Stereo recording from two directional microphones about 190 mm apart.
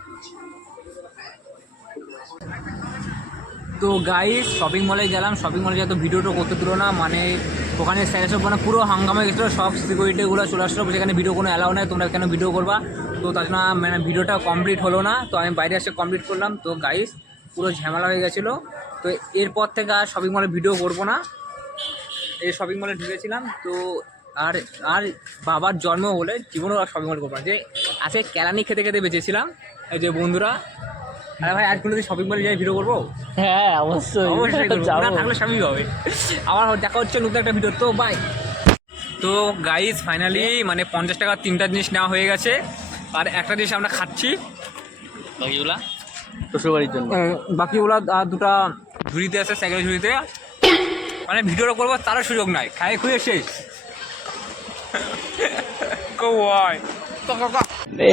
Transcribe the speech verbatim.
তো guys shopping মলে গেলাম, শপিং মলে যত ভিডিওটা করতে দিল না, মানে ওখানে স্যার সব মানে পুরো হাঙ্গামা গেছিলো, সব সিকিউরিটিগুলো চলে আসলো, সেখানে ভিডিও কোনো অ্যালাউ নেই, তোমরা কেন ভিডিও করবা। তো তার জন্য মানে ভিডিওটা কমপ্লিট হলো না, তো আমি বাইরে এসে কমপ্লিট করলাম। তো গাইস পুরো ঝামেলা হয়ে গেছিলো। তো এরপর থেকে আর শপিং মলে ভিডিও করবো না। এই শপিং মলে ঢুকেছিলাম, তো আর আর বাবার জন্ম হলে জীবনেও আর শপিং মল করবো না। যে আজকে কেলানি খেতে খেতে বেঁচেছিলাম এই যে বন্ধুরা। আরে ভাই আজ কোনো দিন শপিং মলে যাই ভিডিও করবো? হ্যাঁ অবশ্যই অবশ্যই করবো, না থাকলে সবই হবে। আবার দেখা হচ্ছে নতুন একটা ভিডিও। তো বাই। তো গাইস ফাইনালি মানে পঞ্চাশ টাকার তিনটা জিনিস নেওয়া হয়ে গেছে, আর একটা জিনিস আমরা খাচ্ছি বাকিগুলা শ্বশুরবাড়ির জন্য, বাকিগুলা আর দুটা ঝুড়িতে আছে, সাইকেল ঝুড়িতে। মানে ভিডিওটা করবো তারও সুযোগ নাই, খাই খুঁয়ে শেষ।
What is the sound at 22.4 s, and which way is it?
Speech, 10° right (ahead or behind).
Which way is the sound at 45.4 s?
35° right (ahead or behind).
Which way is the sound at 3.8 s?
15° right (ahead or behind).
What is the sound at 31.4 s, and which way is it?
Speech, 15° right (ahead or behind).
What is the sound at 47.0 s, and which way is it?
A man's voice, 10° left (ahead or behind).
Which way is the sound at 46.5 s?
10° right (ahead or behind).